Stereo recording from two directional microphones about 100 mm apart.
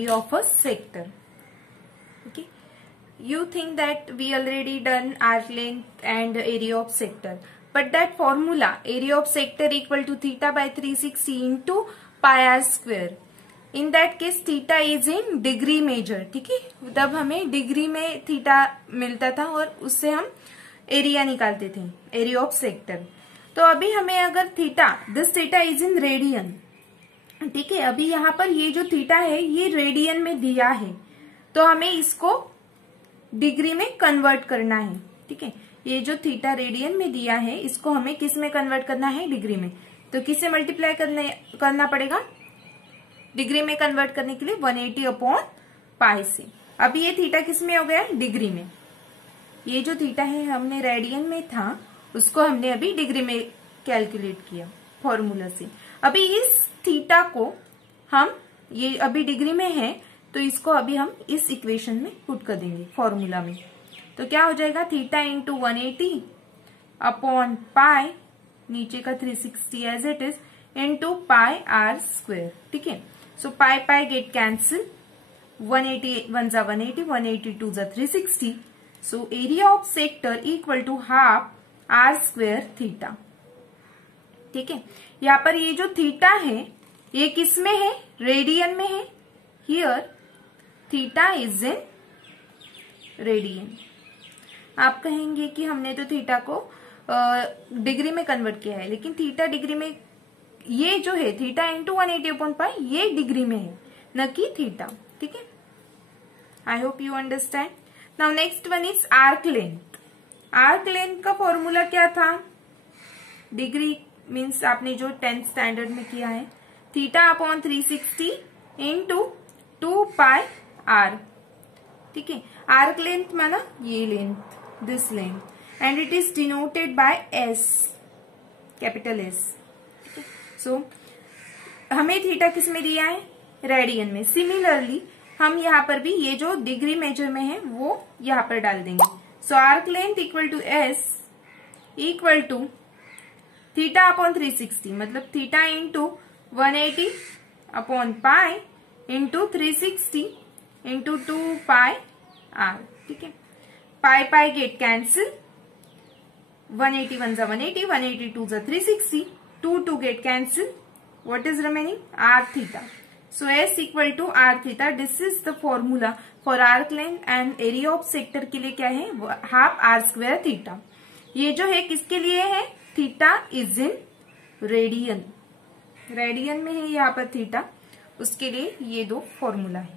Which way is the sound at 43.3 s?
Centre (ahead or behind).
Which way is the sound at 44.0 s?
20° left (ahead or behind).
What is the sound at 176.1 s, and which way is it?
A woman's voice, 20° left (ahead or behind).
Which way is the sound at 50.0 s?
35° left (ahead or behind).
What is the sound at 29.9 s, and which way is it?
A woman's voice, 15° left (ahead or behind).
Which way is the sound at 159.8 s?
15° left (ahead or behind).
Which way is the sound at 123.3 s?
40° left (ahead or behind).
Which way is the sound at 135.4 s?
20° left (ahead or behind).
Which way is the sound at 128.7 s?
25° left (ahead or behind).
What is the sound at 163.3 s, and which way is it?
A woman's voice, 20° left (ahead or behind).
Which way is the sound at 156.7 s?
15° left (ahead or behind).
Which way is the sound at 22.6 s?
Centre (ahead or behind).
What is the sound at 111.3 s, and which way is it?
Speech, 35° left (ahead or behind).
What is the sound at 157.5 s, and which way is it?
A woman's voice, 10° left (ahead or behind).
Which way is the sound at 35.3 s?
15° left (ahead or behind).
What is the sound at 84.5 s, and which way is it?
A woman's voice, centre (ahead or behind).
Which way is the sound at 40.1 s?
30° left (ahead or behind).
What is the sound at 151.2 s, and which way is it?
A woman's voice, centre (ahead or behind).